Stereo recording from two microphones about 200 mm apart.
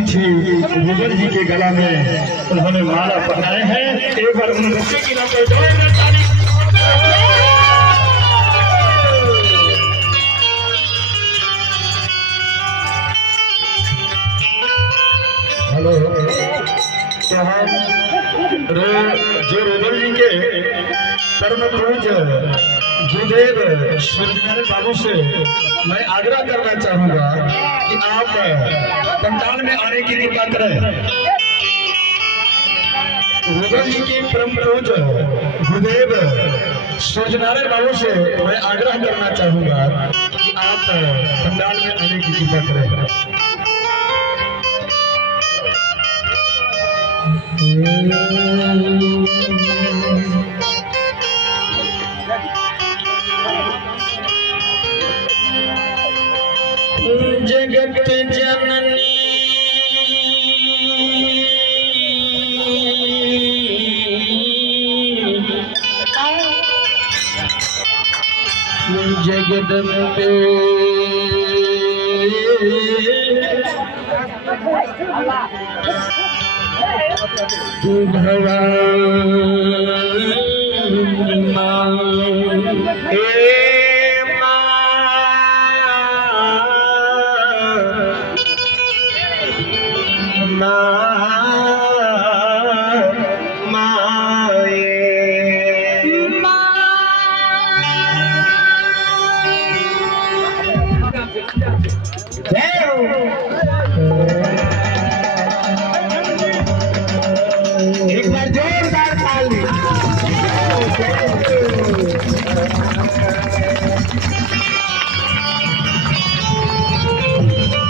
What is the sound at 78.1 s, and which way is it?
Mantra, 60° right (ahead or behind).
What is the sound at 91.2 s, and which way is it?
Music, 35° right (ahead or behind).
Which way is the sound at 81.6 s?
65° right (ahead or behind).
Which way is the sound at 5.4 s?
70° right (ahead or behind).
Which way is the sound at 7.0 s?
70° right (ahead or behind).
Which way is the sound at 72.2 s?
60° right (ahead or behind).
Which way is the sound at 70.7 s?
65° right (ahead or behind).